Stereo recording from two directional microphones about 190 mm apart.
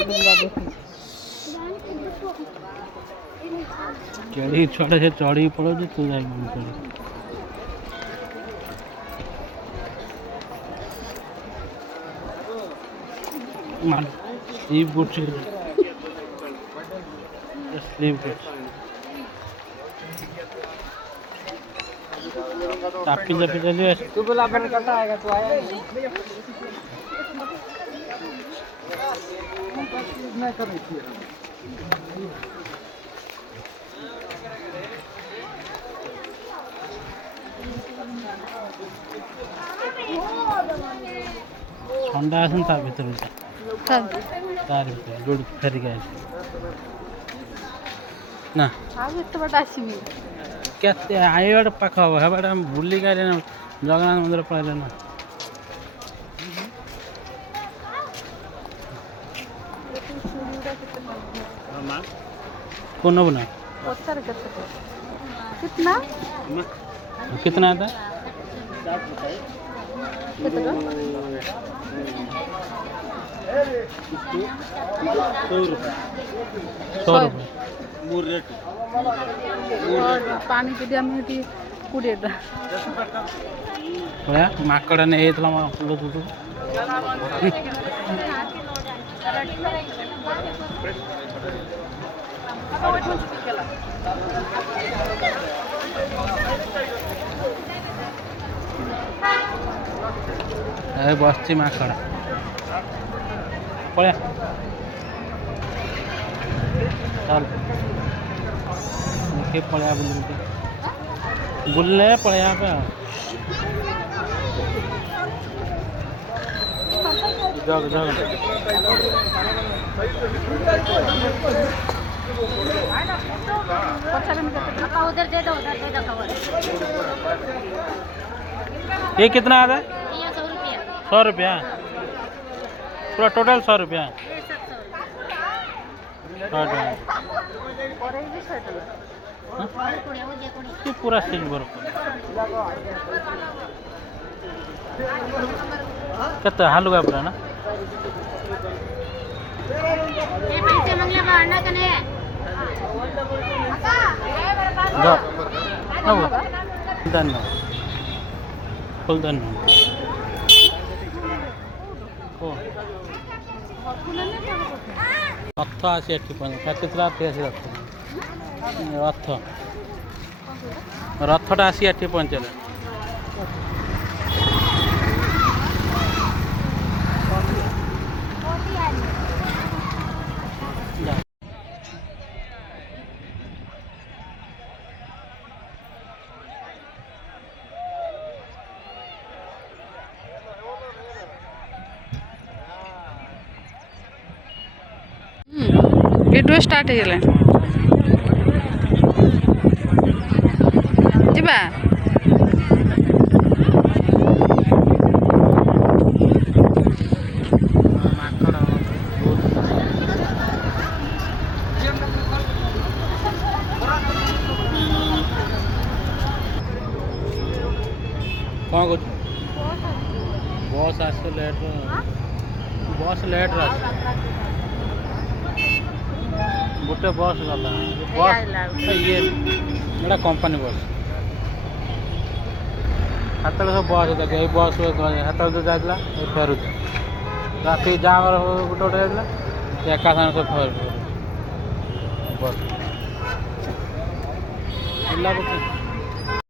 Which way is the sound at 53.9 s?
60° right (ahead or behind).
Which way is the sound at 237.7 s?
20° right (ahead or behind).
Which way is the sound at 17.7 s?
45° right (ahead or behind).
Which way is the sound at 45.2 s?
45° right (ahead or behind).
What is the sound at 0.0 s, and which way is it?
Children playing, 35° left (ahead or behind).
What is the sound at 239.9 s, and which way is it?
Speech, 30° right (ahead or behind).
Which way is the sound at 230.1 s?
25° right (ahead or behind).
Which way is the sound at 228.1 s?
15° right (ahead or behind).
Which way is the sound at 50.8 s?
50° right (ahead or behind).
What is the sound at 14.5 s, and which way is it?
Speech, 40° right (ahead or behind).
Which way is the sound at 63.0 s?
70° right (ahead or behind).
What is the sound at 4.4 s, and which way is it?
Speech, 40° right (ahead or behind).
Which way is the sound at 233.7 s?
20° right (ahead or behind).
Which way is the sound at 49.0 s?
15° right (ahead or behind).